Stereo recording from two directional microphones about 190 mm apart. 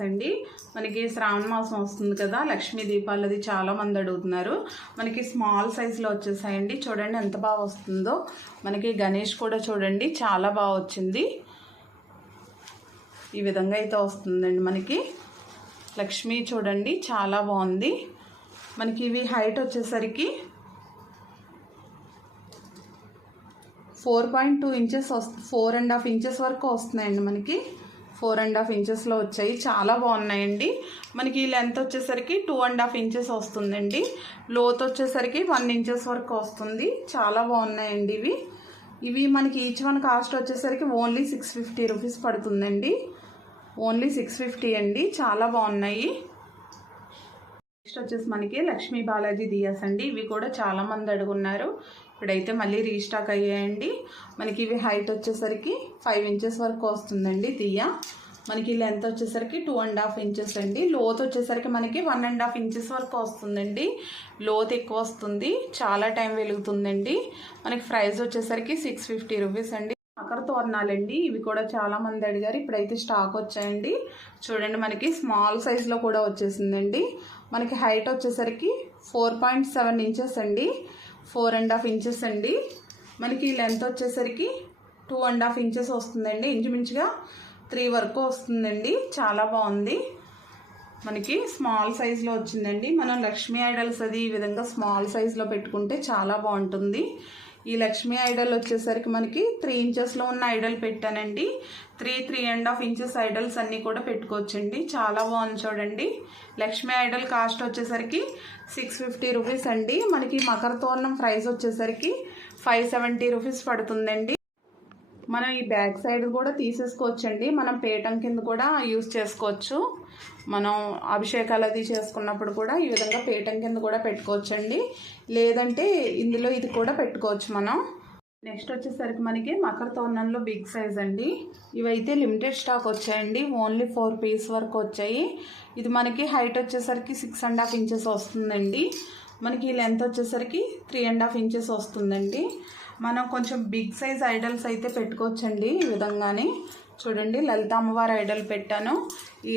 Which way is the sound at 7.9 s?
15° left (ahead or behind).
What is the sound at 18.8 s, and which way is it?
Speech, 15° left (ahead or behind).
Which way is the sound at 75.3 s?
15° left (ahead or behind).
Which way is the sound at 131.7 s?
30° left (ahead or behind).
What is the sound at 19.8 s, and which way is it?
A woman's voice, centre (ahead or behind).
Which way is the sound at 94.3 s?
15° left (ahead or behind).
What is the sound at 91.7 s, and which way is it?
Speech, 15° right (ahead or behind).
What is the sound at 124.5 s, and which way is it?
Dishes, 20° left (ahead or behind).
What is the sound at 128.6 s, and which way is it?
A woman's voice, centre (ahead or behind).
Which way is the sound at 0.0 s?
Centre (ahead or behind).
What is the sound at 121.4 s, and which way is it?
Dishes, 15° left (ahead or behind).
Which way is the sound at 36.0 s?
15° left (ahead or behind).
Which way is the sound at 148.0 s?
Centre (ahead or behind).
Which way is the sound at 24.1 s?
20° left (ahead or behind).